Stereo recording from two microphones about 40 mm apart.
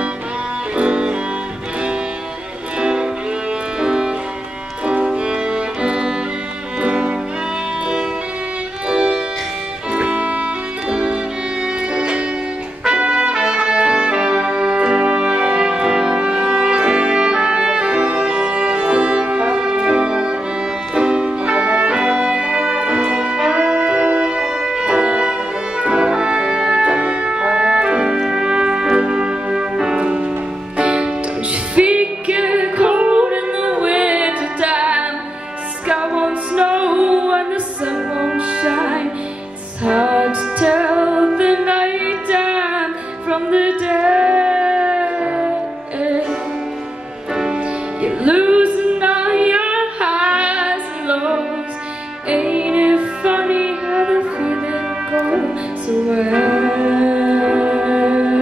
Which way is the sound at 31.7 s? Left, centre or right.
Right.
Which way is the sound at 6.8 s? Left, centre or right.
Right.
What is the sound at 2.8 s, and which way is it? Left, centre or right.
Music, right.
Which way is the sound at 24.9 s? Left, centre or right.
Right.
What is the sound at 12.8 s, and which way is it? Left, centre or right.
Trumpet, right.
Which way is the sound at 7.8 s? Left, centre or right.
Right.